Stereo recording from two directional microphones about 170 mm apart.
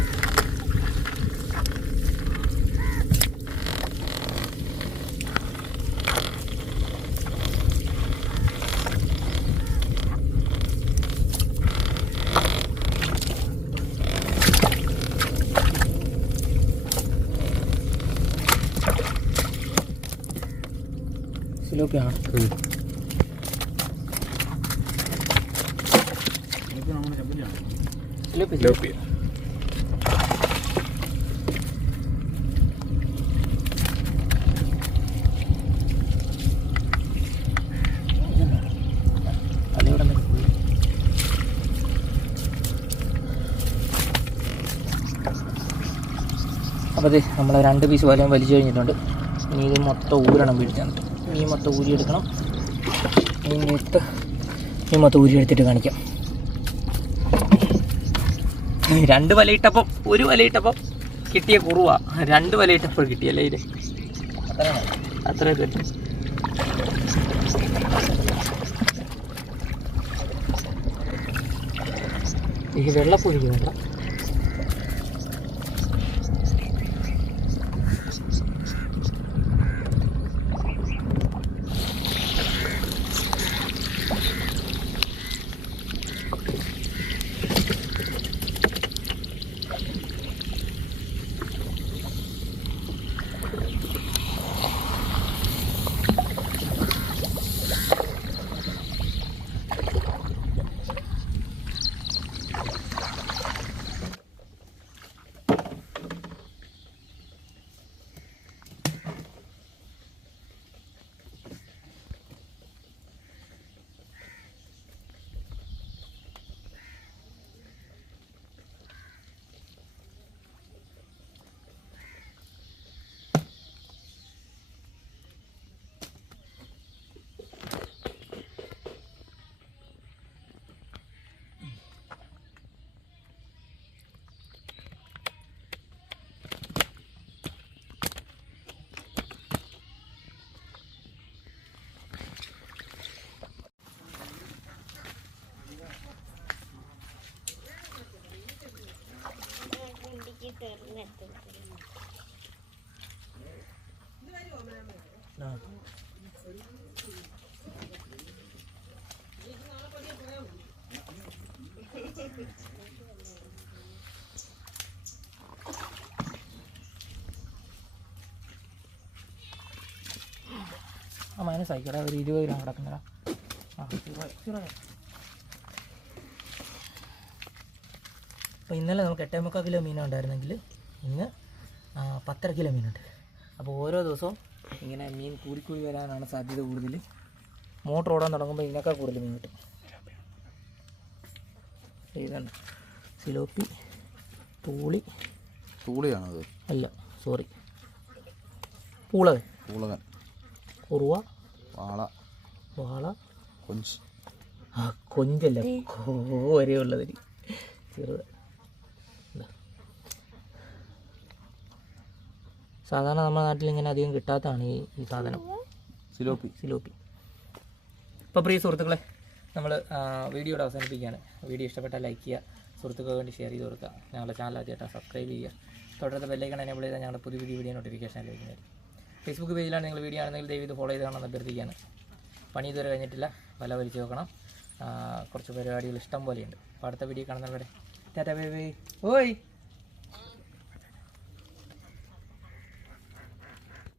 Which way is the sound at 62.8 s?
20° left (ahead or behind).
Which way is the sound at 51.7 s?
25° right (ahead or behind).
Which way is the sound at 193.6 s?
20° left (ahead or behind).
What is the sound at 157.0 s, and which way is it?
Bird, 40° right (ahead or behind).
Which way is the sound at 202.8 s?
20° left (ahead or behind).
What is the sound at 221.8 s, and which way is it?
Speech, 5° right (ahead or behind).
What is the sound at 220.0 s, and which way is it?
Speech, centre (ahead or behind).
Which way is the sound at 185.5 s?
20° left (ahead or behind).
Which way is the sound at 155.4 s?
25° right (ahead or behind).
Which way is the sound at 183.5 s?
10° left (ahead or behind).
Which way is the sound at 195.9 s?
15° right (ahead or behind).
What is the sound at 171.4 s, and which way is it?
Speech, 15° right (ahead or behind).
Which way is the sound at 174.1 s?
10° left (ahead or behind).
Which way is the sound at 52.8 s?
10° right (ahead or behind).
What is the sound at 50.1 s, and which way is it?
Speech, 30° right (ahead or behind).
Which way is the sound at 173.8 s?
10° left (ahead or behind).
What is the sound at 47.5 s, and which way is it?
Speech, 10° right (ahead or behind).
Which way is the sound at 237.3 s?
10° right (ahead or behind).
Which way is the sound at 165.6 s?
10° right (ahead or behind).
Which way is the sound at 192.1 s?
25° left (ahead or behind).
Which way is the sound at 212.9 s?
30° left (ahead or behind).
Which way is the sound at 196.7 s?
35° left (ahead or behind).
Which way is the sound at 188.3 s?
20° left (ahead or behind).